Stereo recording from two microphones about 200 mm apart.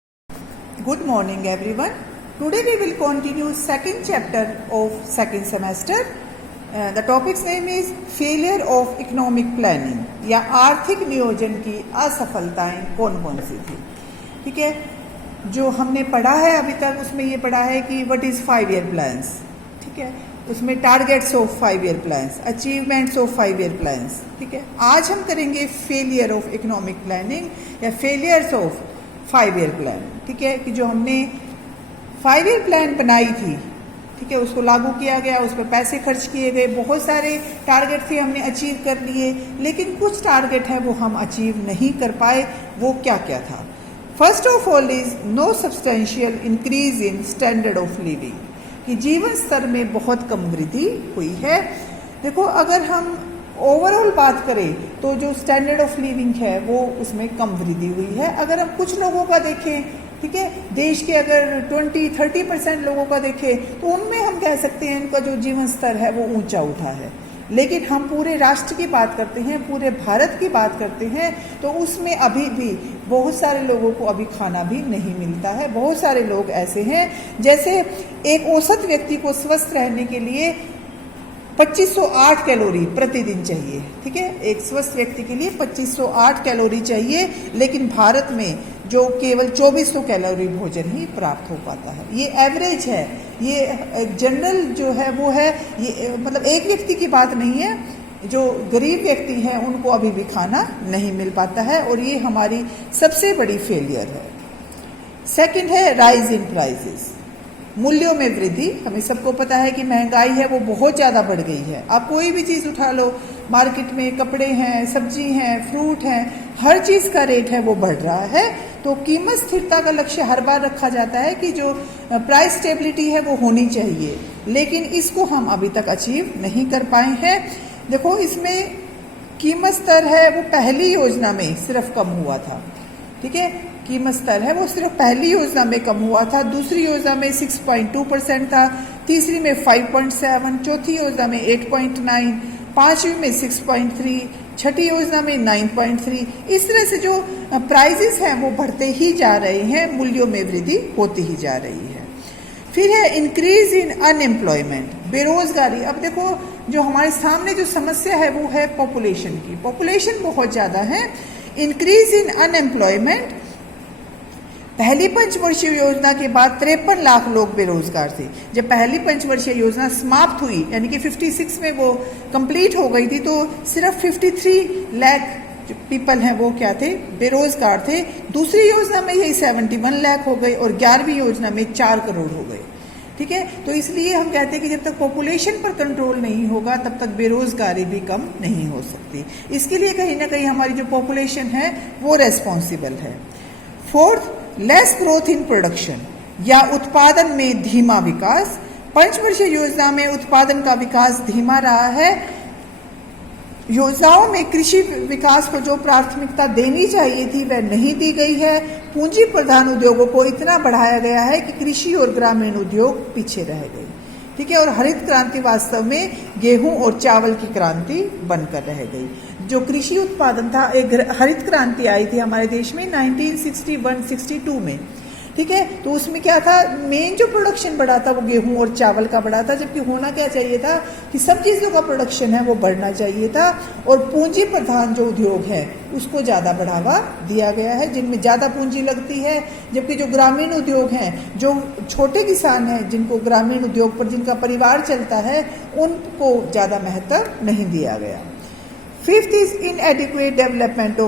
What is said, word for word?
Good morning everyone. Today we will continue second chapter of second semester. Uh, the topic's name is failure of economic planning या आर्थिक नियोजन की असफलताएं कौन कौन सी थी. ठीक है, जो हमने पढ़ा है अभी तक उसमें ये पढ़ा है कि what is five year plans. ठीक है, उसमें targets of five year plans, achievements of five year plans. ठीक है, आज हम करेंगे फेलियर ऑफ इकोनॉमिक प्लानिंग या failures of five year plan. ठीक है, कि जो हमने फाइव ईयर प्लान बनाई थी, ठीक है, उसको लागू किया गया, उस पर पैसे खर्च किए गए, बहुत सारे टारगेट थे हमने अचीव कर लिए, लेकिन कुछ टारगेट है वो हम अचीव नहीं कर पाए. वो क्या क्या था? First of all is no substantial increase in standard of living, कि जीवन स्तर में बहुत कम वृद्धि हुई है. देखो, अगर हम ओवरऑल बात करें तो जो स्टैंडर्ड ऑफ लिविंग है वो उसमें कम वृद्धि हुई है. अगर हम कुछ लोगों का देखें, ठीक है, देश के अगर बीस तीस परसेंट लोगों का देखें तो उनमें हम कह सकते हैं इनका जो जीवन स्तर है वो ऊंचा उठा है. लेकिन हम पूरे राष्ट्र की बात करते हैं, पूरे भारत की बात करते हैं, तो उसमें अभी भी बहुत सारे लोगों को अभी खाना भी नहीं मिलता है. बहुत सारे लोग ऐसे हैं जैसे एक औसत व्यक्ति को स्वस्थ रहने के लिए पच्चीस सौ आठ कैलोरी प्रतिदिन चाहिए. ठीक है, एक स्वस्थ व्यक्ति के लिए पच्चीस सौ आठ कैलोरी चाहिए, लेकिन भारत में जो केवल चौबीस सौ कैलोरी भोजन ही प्राप्त हो पाता है. ये एवरेज है, ये जनरल जो है वो है, ये मतलब एक व्यक्ति की बात नहीं है. जो गरीब व्यक्ति हैं उनको अभी भी खाना नहीं मिल पाता है, और ये हमारी सबसे बड़ी फेलियर है. सेकंड है राइज इन प्राइसेस, मूल्यों में वृद्धि. हमें सबको पता है कि महंगाई है वो बहुत ज़्यादा बढ़ गई है. आप कोई भी चीज़ उठा लो, मार्केट में कपड़े हैं, सब्जी हैं, फ्रूट हैं, हर चीज़ का रेट है वो बढ़ रहा है. तो कीमत स्थिरता का लक्ष्य हर बार रखा जाता है कि जो प्राइस स्टेबिलिटी है वो होनी चाहिए, लेकिन इसको हम अभी तक अचीव नहीं कर पाए हैं. देखो, इसमें कीमत स्तर है वो पहली योजना में सिर्फ कम हुआ था. ठीक है, कीमत स्तर है वो सिर्फ पहली योजना में कम हुआ था, दूसरी योजना में छह पॉइंट दो परसेंट था, तीसरी में पाँच पॉइंट सात, चौथी योजना में आठ पॉइंट नौ, पांचवी में छह पॉइंट तीन, छठी योजना में नौ पॉइंट तीन. इस तरह से जो प्राइजेस हैं वो बढ़ते ही जा रहे हैं, मूल्यों में वृद्धि होती ही जा रही है. फिर है इंक्रीज इन अनएम्प्लॉयमेंट, बेरोजगारी. अब देखो, जो हमारे सामने जो समस्या है वो है पॉपुलेशन की. पॉपुलेशन बहुत ज़्यादा है. इंक्रीज इन अनएम्प्लॉयमेंट, पहली पंचवर्षीय योजना के बाद तिरपन लाख लोग बेरोजगार थे. जब पहली पंचवर्षीय योजना समाप्त हुई, यानी कि छप्पन में वो कंप्लीट हो गई थी, तो सिर्फ तिरेपन लाख जो पीपल हैं वो क्या थे, बेरोजगार थे. दूसरी योजना में यही इकहत्तर लाख हो गई, और ग्यारहवीं योजना में चार करोड़ हो गए. ठीक है, तो इसलिए हम कहते हैं कि जब तक पॉपुलेशन पर कंट्रोल नहीं होगा तब तक बेरोजगारी भी कम नहीं हो सकती. इसके लिए कहीं ना कहीं हमारी जो पॉपुलेशन है वो रेस्पॉन्सिबल है. Fourth, less growth in production या उत्पादन में धीमा विकास. पंचवर्षीय योजना में उत्पादन का विकास धीमा रहा है. योजनाओं में कृषि विकास को जो प्राथमिकता देनी चाहिए थी वह नहीं दी गई है. पूंजी प्रधान उद्योगों को इतना बढ़ाया गया है कि कृषि और ग्रामीण उद्योग पीछे रह गए. ठीक है, और हरित क्रांति वास्तव में गेहूं और चावल की क्रांति बनकर रह गई. जो कृषि उत्पादन था, एक हरित क्रांति आई थी हमारे देश में उन्नीस सौ इकसठ बासठ में. ठीक है, तो उसमें क्या था, मेन जो प्रोडक्शन बढ़ा था वो गेहूं और चावल का बढ़ा था, जबकि होना क्या चाहिए था कि सब चीज़ों का प्रोडक्शन है वो बढ़ना चाहिए था, और पूंजी प्रधान जो उद्योग है उसको ज़्यादा बढ़ावा दिया गया है, जिनमें ज़्यादा पूंजी लगती है. जबकि जो ग्रामीण उद्योग हैं, जो छोटे किसान हैं, जिनको ग्रामीण उद्योग पर जिनका परिवार चलता है, उनको ज़्यादा महत्व नहीं दिया गया. Fifth is इनएडिक्वेट development of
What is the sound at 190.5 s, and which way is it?
A man's voice, 55° right (ahead or behind).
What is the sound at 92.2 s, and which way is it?
A woman's voice, 20° right (ahead or behind).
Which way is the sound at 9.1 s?
30° right (ahead or behind).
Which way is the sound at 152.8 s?
50° right (ahead or behind).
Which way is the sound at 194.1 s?
50° right (ahead or behind).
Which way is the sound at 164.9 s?
45° right (ahead or behind).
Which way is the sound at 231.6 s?
40° right (ahead or behind).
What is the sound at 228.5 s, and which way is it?
Speech, 40° right (ahead or behind).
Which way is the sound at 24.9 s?
45° right (ahead or behind).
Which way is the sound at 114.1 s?
25° right (ahead or behind).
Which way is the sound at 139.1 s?
25° right (ahead or behind).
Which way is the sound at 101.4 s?
40° right (ahead or behind).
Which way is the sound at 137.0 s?
50° right (ahead or behind).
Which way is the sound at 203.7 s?
25° right (ahead or behind).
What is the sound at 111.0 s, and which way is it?
A woman's voice, 45° right (ahead or behind).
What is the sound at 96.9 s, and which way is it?
A man's voice, 40° right (ahead or behind).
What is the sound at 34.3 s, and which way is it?
A woman's voice, 30° right (ahead or behind).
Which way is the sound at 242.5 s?
20° right (ahead or behind).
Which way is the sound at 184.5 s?
30° right (ahead or behind).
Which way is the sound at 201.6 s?
25° right (ahead or behind).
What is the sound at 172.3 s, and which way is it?
A woman's voice, 50° right (ahead or behind).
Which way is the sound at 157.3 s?
60° right (ahead or behind).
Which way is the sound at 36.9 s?
40° right (ahead or behind).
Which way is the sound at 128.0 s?
25° right (ahead or behind).